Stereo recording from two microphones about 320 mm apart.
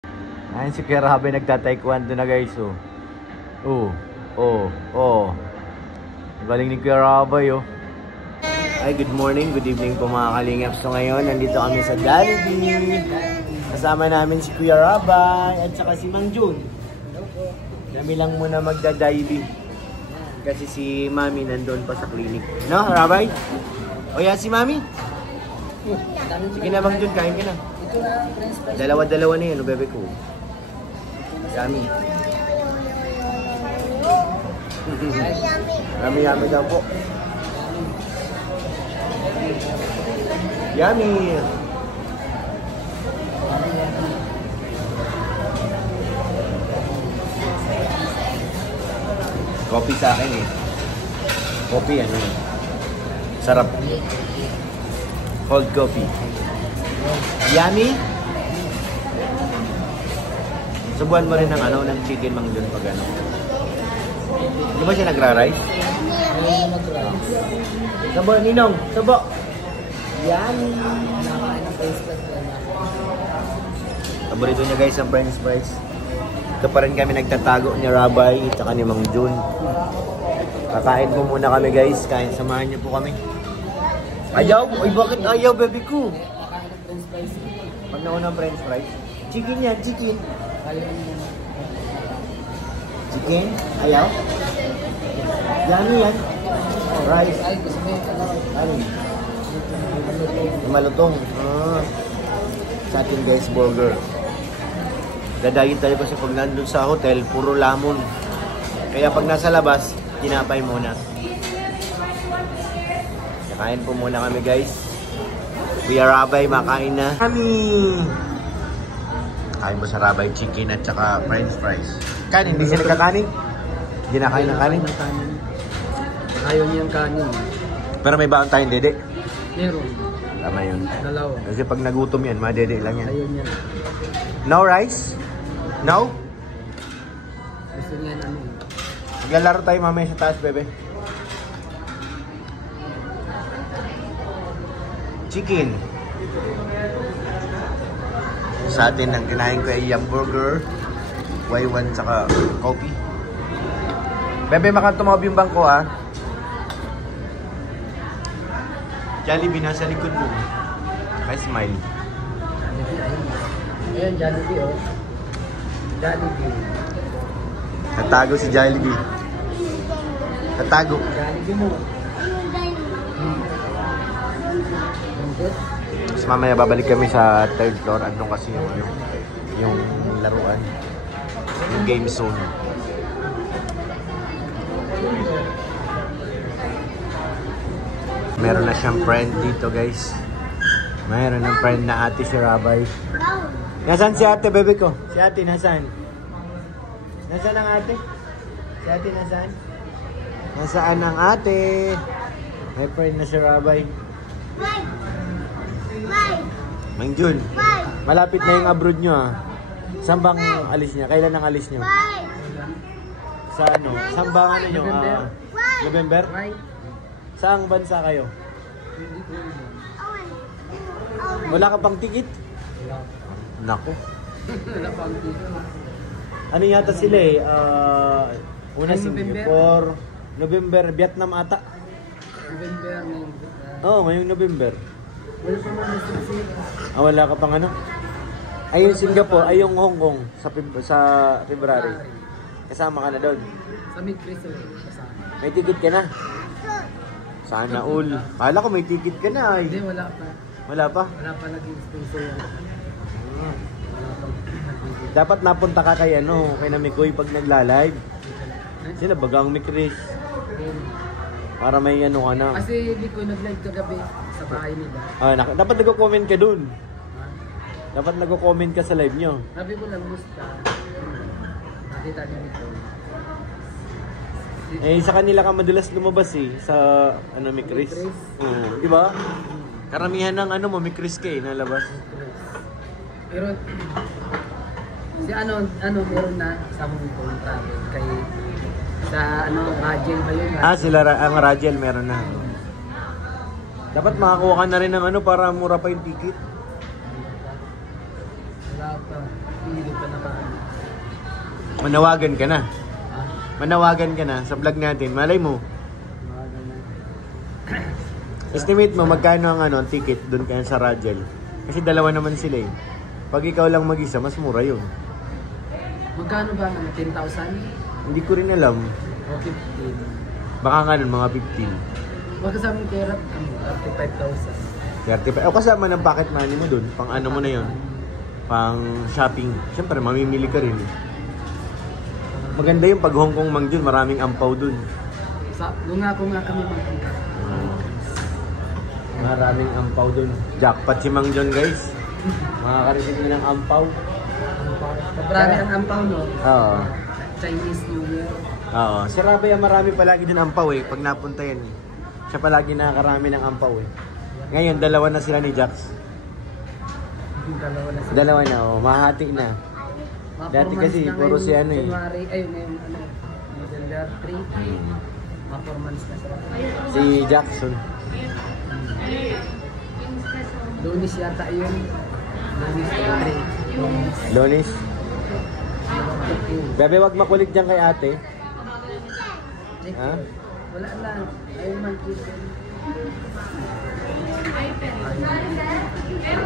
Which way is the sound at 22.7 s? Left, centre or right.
Centre.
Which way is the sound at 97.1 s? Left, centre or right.
Centre.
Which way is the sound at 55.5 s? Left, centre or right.
Centre.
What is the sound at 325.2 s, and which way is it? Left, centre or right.
A man's voice, centre.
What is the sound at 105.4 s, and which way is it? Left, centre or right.
Speech, centre.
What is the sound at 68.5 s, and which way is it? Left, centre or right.
A woman's voice, centre.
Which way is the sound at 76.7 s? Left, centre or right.
Centre.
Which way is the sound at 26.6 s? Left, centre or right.
Centre.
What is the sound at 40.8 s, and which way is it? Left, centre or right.
Speech, centre.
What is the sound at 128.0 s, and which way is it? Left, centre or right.
Speech, centre.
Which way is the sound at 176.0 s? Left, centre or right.
Centre.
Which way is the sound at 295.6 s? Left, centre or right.
Centre.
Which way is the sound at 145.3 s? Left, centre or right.
Centre.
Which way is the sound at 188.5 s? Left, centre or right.
Centre.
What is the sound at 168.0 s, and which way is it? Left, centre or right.
A man's voice, centre.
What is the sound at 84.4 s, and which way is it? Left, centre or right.
Speech, centre.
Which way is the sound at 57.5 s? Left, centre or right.
Centre.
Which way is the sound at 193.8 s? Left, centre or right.
Centre.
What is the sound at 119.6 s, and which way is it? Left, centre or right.
A man's voice, centre.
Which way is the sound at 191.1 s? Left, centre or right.
Centre.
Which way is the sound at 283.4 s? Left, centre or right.
Centre.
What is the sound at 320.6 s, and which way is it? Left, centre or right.
Speech, centre.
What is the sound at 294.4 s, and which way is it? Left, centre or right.
Speech, centre.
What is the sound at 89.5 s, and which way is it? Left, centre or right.
A woman's voice, centre.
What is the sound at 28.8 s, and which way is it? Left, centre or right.
Speech, centre.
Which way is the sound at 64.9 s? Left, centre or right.
Centre.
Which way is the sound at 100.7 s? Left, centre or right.
Centre.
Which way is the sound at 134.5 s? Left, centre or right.
Centre.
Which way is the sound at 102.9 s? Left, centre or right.
Centre.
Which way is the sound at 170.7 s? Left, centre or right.
Centre.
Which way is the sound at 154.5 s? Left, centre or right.
Centre.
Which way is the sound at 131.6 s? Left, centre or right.
Centre.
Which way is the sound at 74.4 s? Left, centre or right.
Centre.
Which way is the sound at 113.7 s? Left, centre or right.
Centre.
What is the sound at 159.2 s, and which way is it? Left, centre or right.
A man's voice, centre.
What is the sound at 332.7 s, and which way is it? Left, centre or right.
A man's voice, centre.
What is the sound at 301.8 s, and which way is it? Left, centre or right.
A man's voice, centre.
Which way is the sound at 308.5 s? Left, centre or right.
Centre.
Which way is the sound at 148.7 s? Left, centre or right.
Centre.